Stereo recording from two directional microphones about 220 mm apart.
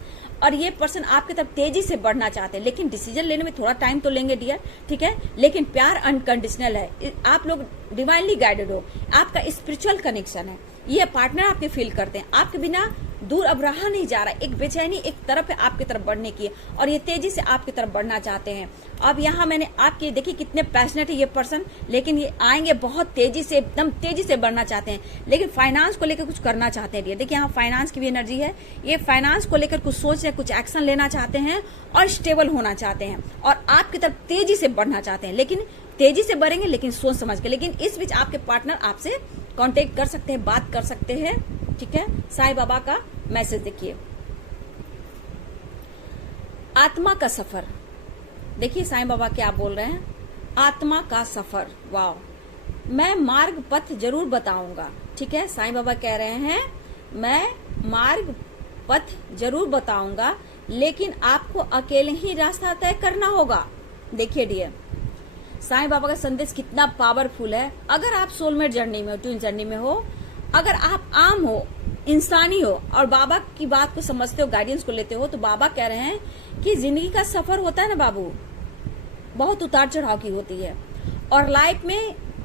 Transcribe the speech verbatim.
और ये पर्सन आपकी तरफ तेजी से बढ़ना चाहते हैं, लेकिन डिसीजन लेने में थोड़ा टाइम तो लेंगे डियर, ठीक है। लेकिन प्यार अनकंडीशनल है, आप लोग डिवाइनली गाइडेड हो, आपका स्पिरिचुअल कनेक्शन है, ये पार्टनर आपके फील करते हैं, आपके बिना दूर अब रहा नहीं जा रहा, एक बेचैनी एक तरफ है आपकी तरफ बढ़ने की, और ये तेजी से आपकी तरफ बढ़ना चाहते हैं। अब यहाँ मैंने आपके देखिए कितने पैशनेट है ये पर्सन, लेकिन ये आएंगे बहुत तेजी से, एकदम तेजी से बढ़ना चाहते हैं, लेकिन फाइनेंस को लेकर कुछ करना चाहते हैं। देखिए यहाँ फाइनेंस की भी एनर्जी है, ये फाइनेंस को लेकर कुछ सोच रहे, कुछ एक्शन लेना चाहते हैं और स्टेबल होना चाहते हैं, और आपकी तरफ तेजी से बढ़ना चाहते हैं, लेकिन तेजी से बढ़ेंगे लेकिन सोच समझ के। लेकिन इस बीच आपके पार्टनर आपसे कांटेक्ट कर सकते हैं, बात कर सकते हैं, ठीक है। साईं बाबा का मैसेज देखिए, आत्मा का सफर। देखिए साईं बाबा क्या बोल रहे हैं, आत्मा का सफर। वाह, मैं मार्ग पथ जरूर बताऊंगा, ठीक है। साईं बाबा कह रहे हैं मैं मार्ग पथ जरूर बताऊंगा, लेकिन आपको अकेले ही रास्ता तय करना होगा। देखिए डियर, साईं बाबा का संदेश कितना पावरफुल है। अगर आप सोलमेट जर्नी में हो, ट्विन जर्नी में हो, अगर आप आम हो, इंसानी हो और बाबा की बात को समझते हो, गाइडेंस को लेते हो, तो बाबा कह रहे हैं कि जिंदगी का सफर होता है ना बाबू, बहुत उतार चढ़ाव की होती है, और लाइफ में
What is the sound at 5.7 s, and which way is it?
A woman's voice, 50° left (ahead or behind).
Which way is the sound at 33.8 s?
35° left (ahead or behind).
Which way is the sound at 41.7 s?
25° left (ahead or behind).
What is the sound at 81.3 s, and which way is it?
A woman's voice, 20° left (ahead or behind).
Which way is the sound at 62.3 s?
20° left (ahead or behind).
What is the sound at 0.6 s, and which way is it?
A woman's voice, 50° left (ahead or behind).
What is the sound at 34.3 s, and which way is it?
A woman's voice, 55° left (ahead or behind).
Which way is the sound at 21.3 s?
50° left (ahead or behind).